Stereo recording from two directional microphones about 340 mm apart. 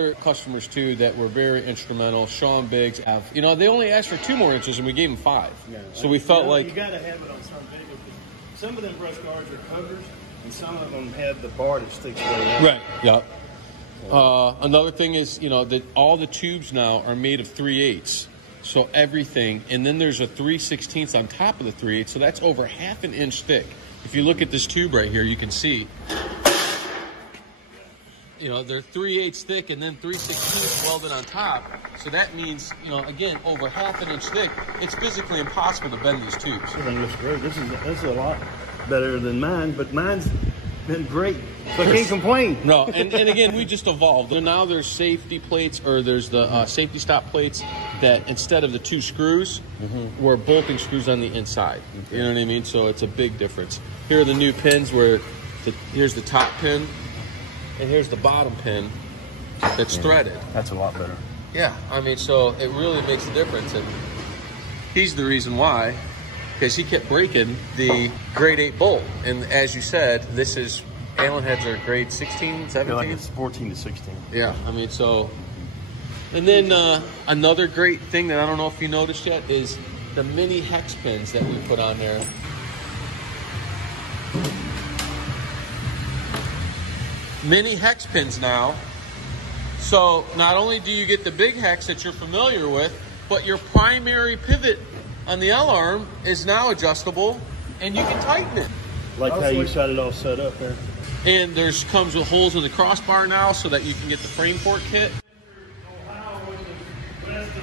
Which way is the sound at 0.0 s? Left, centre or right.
Right.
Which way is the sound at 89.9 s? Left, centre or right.
Centre.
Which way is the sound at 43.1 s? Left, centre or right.
Right.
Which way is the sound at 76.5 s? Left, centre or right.
Centre.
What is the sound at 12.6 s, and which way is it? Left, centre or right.
Speech, centre.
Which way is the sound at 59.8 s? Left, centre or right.
Right.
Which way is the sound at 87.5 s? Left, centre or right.
Centre.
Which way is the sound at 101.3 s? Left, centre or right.
Centre.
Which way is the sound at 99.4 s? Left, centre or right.
Centre.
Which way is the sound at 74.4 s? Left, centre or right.
Centre.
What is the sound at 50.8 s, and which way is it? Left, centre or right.
Speech, right.